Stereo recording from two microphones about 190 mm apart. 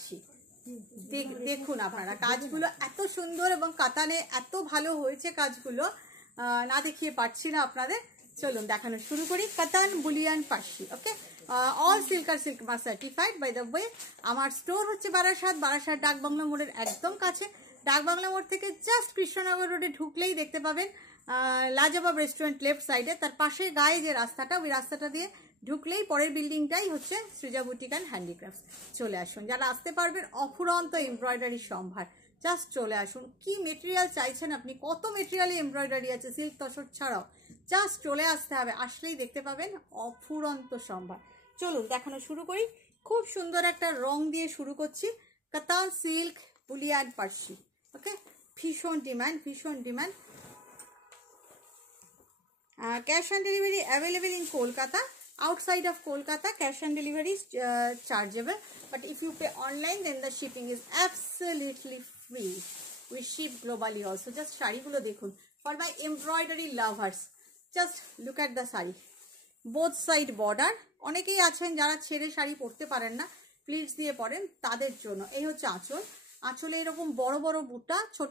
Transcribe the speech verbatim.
দেখুন আপনারা কাজগুলো এত সুন্দর এবং কাতানে এত ভালো হয়েছে কাজগুলো, না দেখিয়ে পারছি না আপনাদের। চলুন দেখানো শুরু করি। কাতান Boolean Farsi, okay, all silk R silk mark certified. By the way আমার স্টোর হচ্ছে বারাসাত, বারাসাত ডাকবাংলা মোড়ের একদম কাছে। ডাকবাংলা মোড় থেকে জাস্ট কৃষ্ণনগর রোডে ঢুকলেই দেখতে পাবেন লাজবাব রেস্টুরেন্ট লেফট সাইডে, তার পাশে গায়ে যে রাস্তাটা, ওই রাস্তাটা দিয়ে ঢুকলেই পরের বিল্ডিংটাই হচ্ছে সৃজা বুটিক অ্যান্ড হ্যান্ডিক্রাফটস। চলে আসুন, যারা আসতে পারবেন অফুরন্ত এমব্রয়ডারি সম্ভার, জাস্ট চলে আসুন। কি মেটেরিয়াল চাইছেন আপনি, কত মেটেরিয়ালে এমব্রয়ডারি আছে সিল্ক তসর ছাড়াও, জাস্ট চলে আসতে হবে, আসলেই দেখতে পাবেন অফুরন্ত সম্ভার। চলুন দেখানো শুরু করি। খুব সুন্দর একটা রং দিয়ে শুরু করছি, কাতান সিল্ক বুলিয়ান ফার্সি, ওকে, ভীষণ ডিমান্ড, ভীষণ demand. Cash on delivery available in Kolkata, outside of Kolkata cash on delivery is uh, chargeable, but if you pay online then the shipping is absolutely free. We ship globally also. Just shari gulo dekhun for my embroidery lovers, just look at the sari, both side border. অনেকেই আছেন যারা ছেড়ে শাড়ি পরতে পারেন না, pleats দিয়ে পরেন, তাদের জন্য এই হচ্ছে আঁচল। আঁচলে এরকম বড় বড় বুটা, ছোট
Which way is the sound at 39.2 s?
20° right (ahead or behind).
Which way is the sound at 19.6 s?
20° right (ahead or behind).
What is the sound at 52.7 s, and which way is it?
A woman's voice, 15° right (ahead or behind).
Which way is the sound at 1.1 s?
20° right (ahead or behind).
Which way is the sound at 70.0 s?
20° right (ahead or behind).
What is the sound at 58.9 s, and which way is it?
Speech, 20° right (ahead or behind).